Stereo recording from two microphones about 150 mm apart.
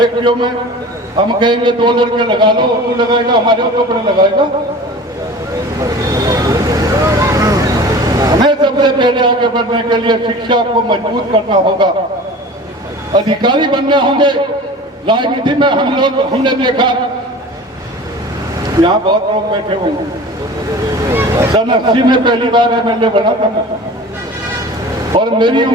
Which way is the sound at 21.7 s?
30° right (ahead or behind).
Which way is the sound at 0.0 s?
30° right (ahead or behind).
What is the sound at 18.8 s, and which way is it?
Speech, 30° right (ahead or behind).